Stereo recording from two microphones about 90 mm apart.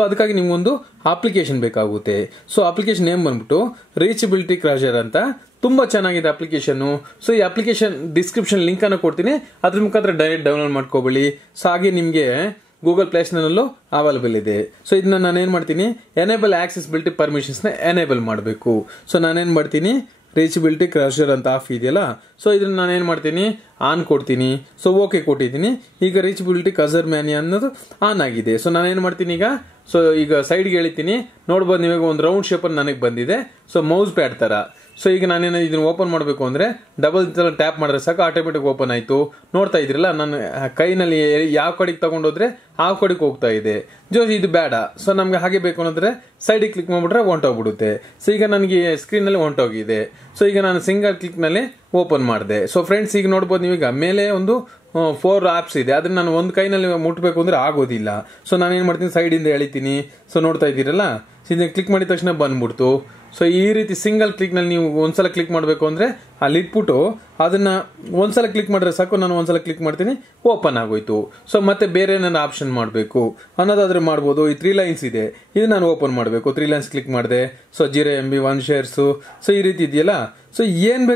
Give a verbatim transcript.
ಅದಕ್ಕಾಗಿ ನಿಮಗೊಂದು ಅಪ್ಲಿಕೇಶನ್ ಬೇಕಾಗುತ್ತೆ. ಸೊ ಅಪ್ಲಿಕೇಶನ್ ನೇಮ್ ಬಂದ್ಬಿಟ್ಟು ರೀಚಬಿಲಿಟಿ ಕ್ರಷರ್ ಅಂತ. ತುಂಬಾ ಚೆನ್ನಾಗಿದೆ ಅಪ್ಲಿಕೇಶನ್. ಸೊ ಈ ಅಪ್ಲಿಕೇಶನ್ ಡಿಸ್ಕ್ರಿಪ್ಷನ್ ಲಿಂಕ್ ಅನ್ನು ಕೊಡ್ತೀನಿ, ಅದ್ರ ಮುಖಾಂತರ ಡೈರೆಕ್ಟ್ ಡೌನ್ಲೋಡ್ ಮಾಡ್ಕೋಬೇಡಿ. ಸೊ ಹಾಗೆ ನಿಮಗೆ ಗೂಗಲ್ ಪ್ಲೇ ಸ್ಟೋರ್ನಲ್ಲೂ ಅವೈಲೇಬಲ್ ಇದೆ. ಸೊ ಇದನ್ನ ನಾನೇನು ಮಾಡ್ತೀನಿ, ಎನೇಬಲ್ ಆಕ್ಸೆಸಿಬಿಲಿಟಿ ಪರ್ಮಿಷನ್ಸ್ನ ಎನೇಬಲ್ ಮಾಡಬೇಕು. ಸೊ ನಾನೇನು ಮಾಡ್ತೀನಿ, ರೀಚಬಿಲಿಟಿ ಕ್ರಷರ್ ಅಂತ ಆಫ್ ಇದೆಯಲ್ಲ, ಸೊ ಇದನ್ನ ನಾನೇನು ಮಾಡ್ತೀನಿ, ಆನ್ ಕೊಡ್ತೀನಿ. ಸೊ ಓಕೆ ಕೊಟ್ಟಿದ್ದೀನಿ. ಈಗ ರೀಚಬಿಲಿಟಿ ಕ್ರಷರ್ ಮ್ಯಾನ್ಯಾ ಅನ್ನೋದು ಆನ್ ಆಗಿದೆ. ಸೊ ನಾನೇನು ಮಾಡ್ತೀನಿ ಈಗ, ಸೊ ಈಗ ಸೈಡ್ಗೆ ಎಳಿತೀನಿ. ನೋಡ್ಬೋದು ನಿಮಗೆ ಒಂದು ರೌಂಡ್ ಶೇಪಲ್ಲಿ ನನಗೆ ಬಂದಿದೆ. ಸೊ ಮೌಸ್ ಪ್ಯಾಡ್ ಥರ. ಸೊ ಈಗ ನಾನೇನು ಇದನ್ನ ಓಪನ್ ಮಾಡಬೇಕು ಅಂದರೆ ಡಬಲ್ ಟ್ಯಾಪ್ ಮಾಡಿದ್ರೆ ಸಾಕು, ಆಟೋಮೆಟಿಕ್ ಓಪನ್ ಆಯಿತು. ನೋಡ್ತಾ ಇದ್ರಲ್ಲ, ನಾನು ಕೈನಲ್ಲಿ ಯಾವ ಕಡೆಗೆ ತಗೊಂಡೋದ್ರೆ ಆ ಕಡೆಗೆ ಹೋಗ್ತಾ ಇದೆ. ಜೋ ಇದು ಬೇಡ. ಸೊ ನಮ್ಗೆ ಹಾಗೆ ಬೇಕು ಅನ್ನೋದ್ರೆ ಸೈಡಿಗೆ ಕ್ಲಿಕ್ ಮಾಡಿಬಿಟ್ರೆ ಹೊಂಟೋಗ್ಬಿಡುತ್ತೆ. ಸೊ ಈಗ ನನಗೆ ಸ್ಕ್ರೀನಲ್ಲಿ ಹೊಂಟೋಗಿದೆ. ಸೊ ಈಗ ನಾನು ಸಿಂಗಲ್ ಕ್ಲಿಕ್ನಲ್ಲಿ ಓಪನ್ ಮಾಡಿದೆ. ಸೊ ಫ್ರೆಂಡ್ಸ್ ಈಗ ನೋಡ್ಬೋದು ನೀವೀಗ ಮೇಲೆ ಒಂದು ಫೋರ್ ಆಪ್ಸ್ ಇದೆ. ಅದನ್ನ ನಾನು ಒಂದು ಕೈನಲ್ಲಿ ಮುಟ್ಟಬೇಕು ಅಂದ್ರೆ ಆಗೋದಿಲ್ಲ. ಸೊ ನಾನೇನು ಮಾಡ್ತೀನಿ, ಸೈಡಿಂದ ಎಳಿತೀನಿ. ಸೊ ನೋಡ್ತಾ ಇದ್ದೀರಲ್ಲ, ಇದನ್ನ ಕ್ಲಿಕ್ ಮಾಡಿದ ತಕ್ಷಣ ಬಂದ್ಬಿಡ್ತು. ಸೊ ಈ ರೀತಿ ಸಿಂಗಲ್ ಕ್ಲಿಕ್ನಲ್ಲಿ ನೀವು ಒಂದ್ಸಲ ಕ್ಲಿಕ್ ಮಾಡಬೇಕು ಅಂದರೆ ಅಲ್ಲಿ ಇಟ್ಬಿಟ್ಟು ಅದನ್ನ ಒಂದ್ಸಲ ಕ್ಲಿಕ್ ಮಾಡಿದ್ರೆ ಸಾಕು. ನಾನು ಒಂದ್ಸಲ ಕ್ಲಿಕ್ ಮಾಡ್ತೀನಿ, ಓಪನ್ ಆಗೋಯ್ತು. ಸೊ ಮತ್ತೆ ಬೇರೆ ನನ್ನ ಆಪ್ಷನ್ ಮಾಡಬೇಕು ಅನ್ನೋದಾದ್ರೆ ಮಾಡ್ಬೋದು. ಈ ತ್ರೀ ಲೈನ್ಸ್ ಇದೆ, ಇದು ನಾನು ಓಪನ್ ಮಾಡಬೇಕು. ತ್ರೀ ಲೈನ್ಸ್ ಕ್ಲಿಕ್ ಮಾಡಿದೆ. So zero M B one shares, so ಈ ರೀತಿ ಇದೆಯಲ್ಲ. ಸೊ ಏನ್ ಬೇಕು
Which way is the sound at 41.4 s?
55° left (ahead or behind).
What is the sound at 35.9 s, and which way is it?
A man's voice, centre (ahead or behind).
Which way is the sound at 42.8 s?
50° left (ahead or behind).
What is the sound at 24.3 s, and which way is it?
Speech, 45° left (ahead or behind).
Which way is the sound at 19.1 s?
60° left (ahead or behind).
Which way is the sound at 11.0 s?
40° left (ahead or behind).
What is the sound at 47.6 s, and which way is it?
Speech, 45° left (ahead or behind).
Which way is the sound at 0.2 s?
45° left (ahead or behind).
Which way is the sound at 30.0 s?
20° left (ahead or behind).